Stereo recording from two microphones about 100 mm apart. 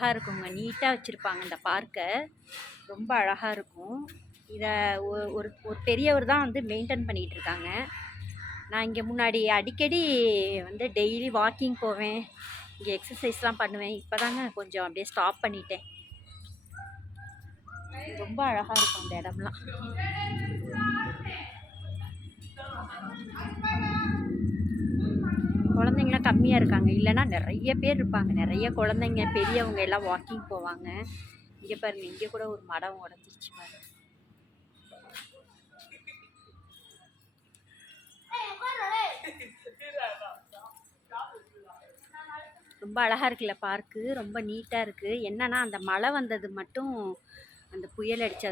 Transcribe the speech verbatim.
அழகாக இருக்குங்க, நீட்டாக வச்சுருப்பாங்க இந்த பார்க்கை, ரொம்ப அழகாக இருக்கும். இதை ஒரு ஒரு பெரியவர் தான் வந்து மெயின்டைன் பண்ணிகிட்டு இருக்காங்க. நான் இங்கே முன்னாடி அடிக்கடி வந்து டெய்லி வாக்கிங் போவேன், இங்கே எக்ஸசைஸ்லாம் பண்ணுவேன். இப்போ தாங்க கொஞ்சம் அப்படியே ஸ்டாப் பண்ணிட்டேன். ரொம்ப அழகாக இருக்கும் அந்த இடம்லாம். குழந்தைங்களாம் கம்மியாக இருக்காங்க, இல்லைன்னா நிறைய பேர் இருப்பாங்க. நிறைய குழந்தைங்க பெரியவங்க எல்லாம் வாக்கிங் போவாங்க. இங்கே பாருங்க, இங்கே கூட ஒரு மரம் உடஞ்சிருச்சு பாருங்க. ரொம்ப அழகாக இருக்குல்ல பார்க்கு, ரொம்ப நீட்டாக இருக்குது. என்னன்னா அந்த மழை வந்தது மட்டும், அந்த புயல் அடித்தது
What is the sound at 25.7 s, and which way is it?
Speech, 15° right (ahead or behind).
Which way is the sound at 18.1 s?
20° right (ahead or behind).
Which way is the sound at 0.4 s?
5° right (ahead or behind).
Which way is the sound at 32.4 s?
10° right (ahead or behind).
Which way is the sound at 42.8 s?
10° right (ahead or behind).